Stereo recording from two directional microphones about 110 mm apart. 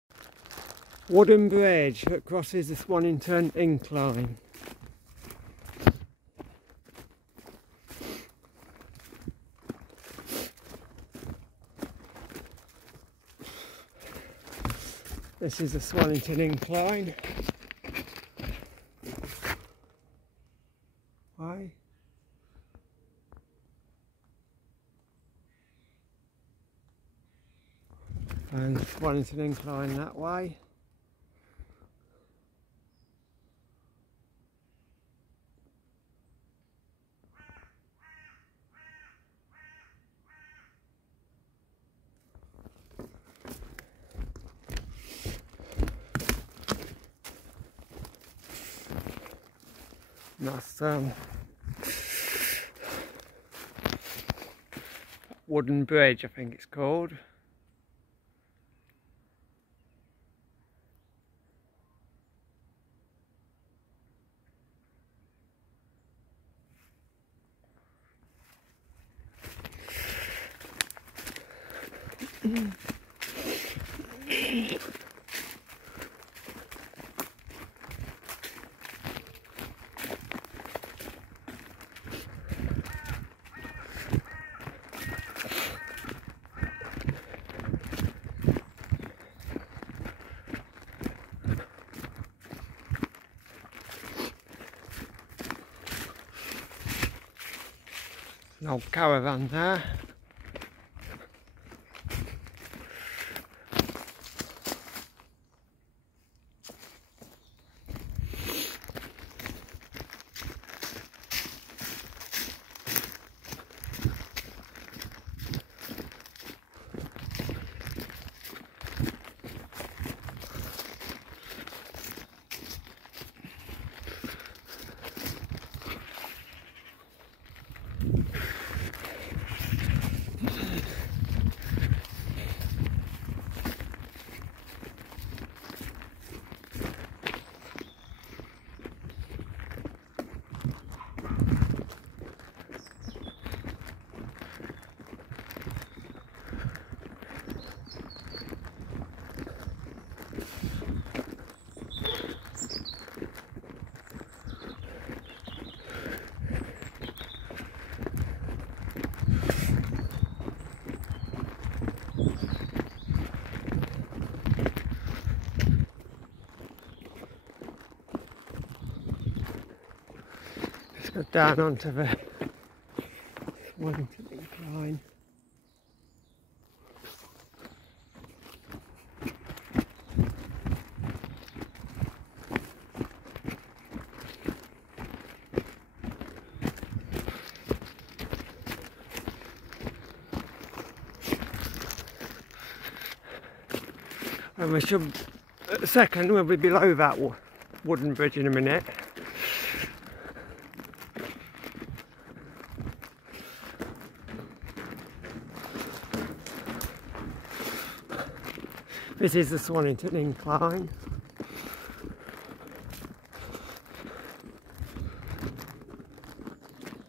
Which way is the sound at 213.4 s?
50° right (ahead or behind).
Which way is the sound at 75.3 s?
Centre (ahead or behind).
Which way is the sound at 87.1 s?
5° right (ahead or behind).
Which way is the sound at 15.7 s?
50° right (ahead or behind).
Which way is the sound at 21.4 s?
40° right (ahead or behind).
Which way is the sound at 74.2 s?
90° right.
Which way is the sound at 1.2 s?
80° right.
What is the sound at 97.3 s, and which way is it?
Walk, 10° right (ahead or behind).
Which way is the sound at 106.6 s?
15° left (ahead or behind).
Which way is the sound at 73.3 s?
90° right.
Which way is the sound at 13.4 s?
60° right (ahead or behind).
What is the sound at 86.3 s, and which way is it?
Cat, 35° right (ahead or behind).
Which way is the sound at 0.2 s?
35° right (ahead or behind).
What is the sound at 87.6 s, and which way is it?
Walk, 5° left (ahead or behind).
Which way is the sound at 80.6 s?
5° left (ahead or behind).